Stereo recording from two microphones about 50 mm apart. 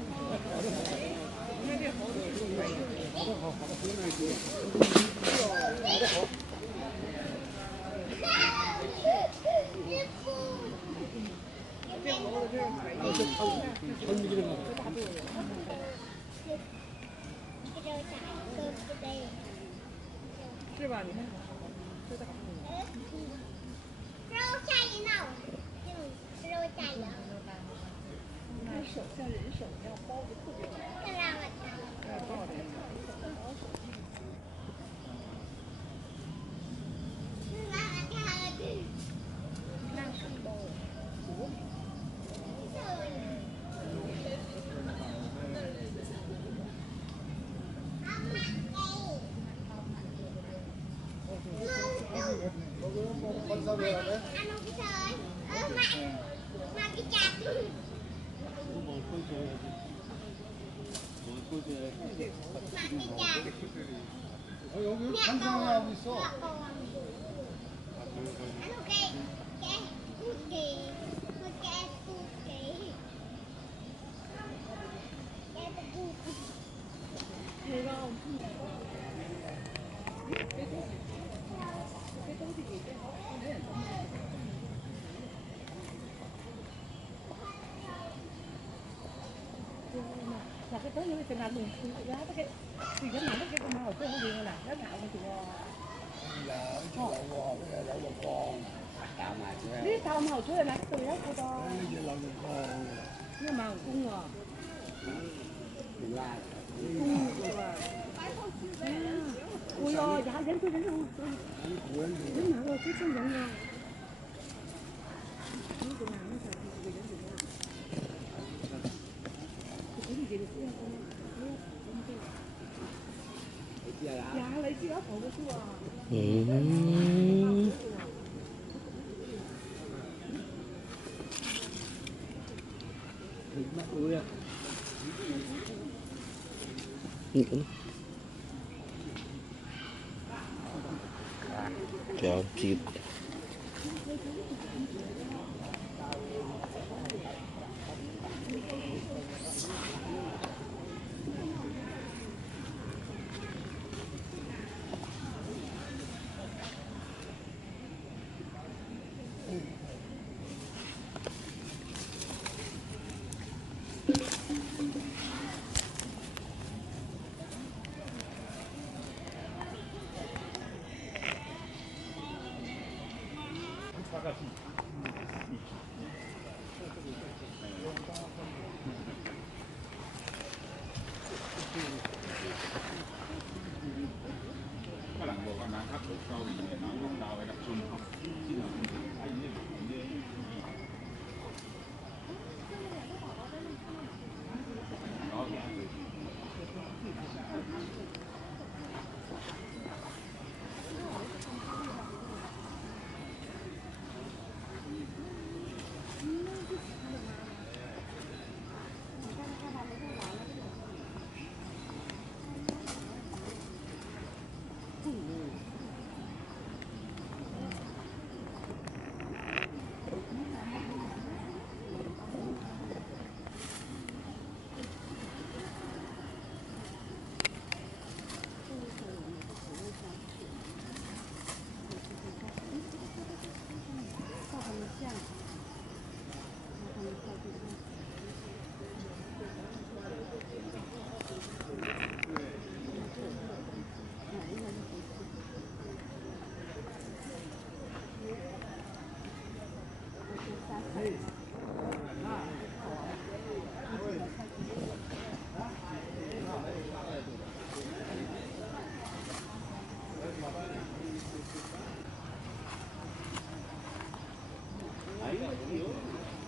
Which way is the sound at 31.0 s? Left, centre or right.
Right.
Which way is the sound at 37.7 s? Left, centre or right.
Centre.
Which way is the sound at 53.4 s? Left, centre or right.
Centre.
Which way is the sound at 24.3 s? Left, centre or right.
Right.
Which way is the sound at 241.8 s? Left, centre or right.
Centre.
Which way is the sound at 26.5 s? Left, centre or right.
Right.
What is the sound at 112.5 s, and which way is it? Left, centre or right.
Cat, centre.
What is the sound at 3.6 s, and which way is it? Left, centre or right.
Snake, centre.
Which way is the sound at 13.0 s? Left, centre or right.
Right.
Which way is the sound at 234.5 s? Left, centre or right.
Centre.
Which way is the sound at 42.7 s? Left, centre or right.
Centre.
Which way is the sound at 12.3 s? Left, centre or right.
Right.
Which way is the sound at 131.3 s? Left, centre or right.
Left.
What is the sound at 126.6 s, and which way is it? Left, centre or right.
Vehicle, centre.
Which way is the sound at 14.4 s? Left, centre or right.
Centre.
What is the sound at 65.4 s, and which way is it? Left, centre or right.
A child's voice, centre.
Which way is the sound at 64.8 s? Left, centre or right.
Centre.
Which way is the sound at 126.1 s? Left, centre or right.
Centre.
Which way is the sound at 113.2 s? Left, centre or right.
Centre.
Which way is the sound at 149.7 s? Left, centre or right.
Right.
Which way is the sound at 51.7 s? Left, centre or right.
Centre.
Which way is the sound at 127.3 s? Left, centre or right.
Centre.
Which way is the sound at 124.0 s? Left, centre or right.
Centre.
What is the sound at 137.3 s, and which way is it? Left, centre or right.
Speech, centre.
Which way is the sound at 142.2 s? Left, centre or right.
Centre.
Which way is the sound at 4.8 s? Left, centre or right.
Centre.